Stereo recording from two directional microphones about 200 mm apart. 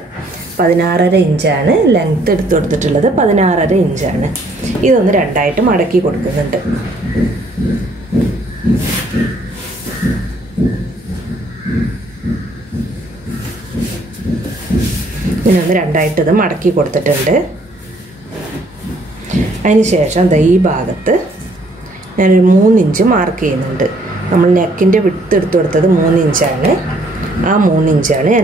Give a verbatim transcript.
പതിനാറര ഇഞ്ചാണ് ലെങ്ത് എടുത്ത് കൊടുത്തിട്ടുള്ളത്. പതിനാറര ഇഞ്ചാണ്. ഇതൊന്ന് രണ്ടായിട്ട് മടക്കി കൊടുക്കുന്നുണ്ട്. ഇതൊന്ന് രണ്ടായിട്ട് ഇത് മടക്കി കൊടുത്തിട്ടുണ്ട്. അതിനുശേഷം ഈ ഭാഗത്ത് ഞാനൊരു മൂന്നിഞ്ച് മാർക്ക് ചെയ്യുന്നുണ്ട്. നമ്മൾ നെക്കിൻ്റെ വിട്ട് എടുത്ത് കൊടുത്തത് മൂന്നിഞ്ചാണ്. ആ മൂന്നിഞ്ചാണ്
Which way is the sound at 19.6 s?
35° right (ahead or behind).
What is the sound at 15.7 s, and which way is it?
A woman's voice, 45° right (ahead or behind).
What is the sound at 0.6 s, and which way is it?
A woman's voice, 50° right (ahead or behind).